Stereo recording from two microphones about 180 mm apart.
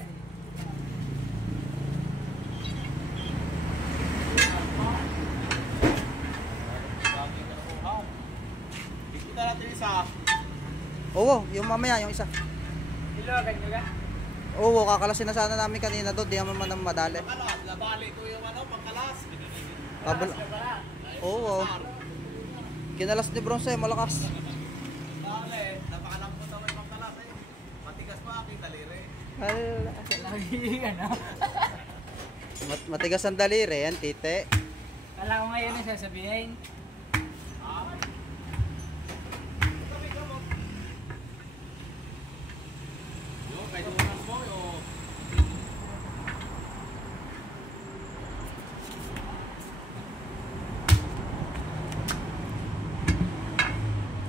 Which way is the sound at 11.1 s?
Centre (ahead or behind).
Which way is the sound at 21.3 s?
Centre (ahead or behind).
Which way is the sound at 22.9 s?
5° right (ahead or behind).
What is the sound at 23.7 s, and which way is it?
Speech, 5° left (ahead or behind).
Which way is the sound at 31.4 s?
20° right (ahead or behind).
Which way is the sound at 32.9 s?
Centre (ahead or behind).